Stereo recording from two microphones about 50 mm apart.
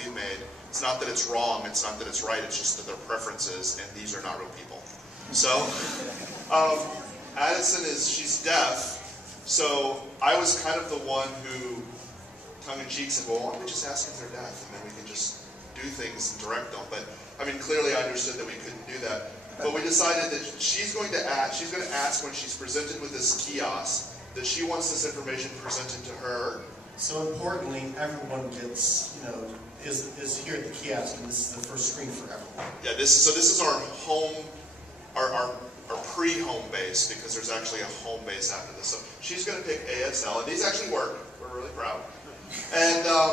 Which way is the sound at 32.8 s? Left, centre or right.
Centre.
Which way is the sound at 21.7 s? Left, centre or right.
Centre.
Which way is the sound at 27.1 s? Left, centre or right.
Centre.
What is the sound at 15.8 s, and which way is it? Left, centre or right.
A man's voice, centre.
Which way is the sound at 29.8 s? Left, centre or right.
Right.